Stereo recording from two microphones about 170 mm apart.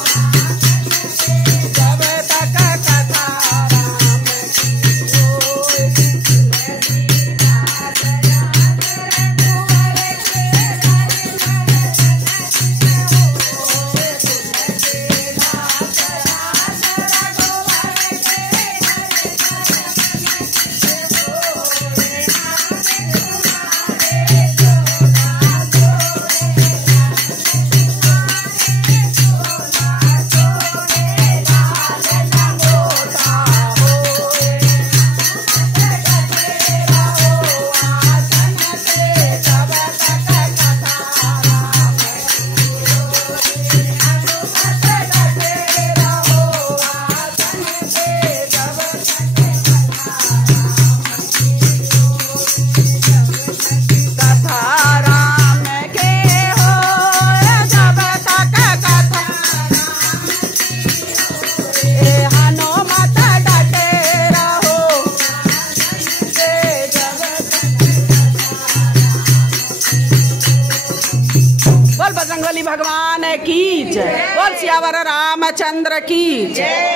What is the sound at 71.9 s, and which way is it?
Music, centre (ahead or behind).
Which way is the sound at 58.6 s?
Centre (ahead or behind).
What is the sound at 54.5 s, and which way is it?
Music, 10° left (ahead or behind).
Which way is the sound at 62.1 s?
20° left (ahead or behind).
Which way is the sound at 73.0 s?
5° right (ahead or behind).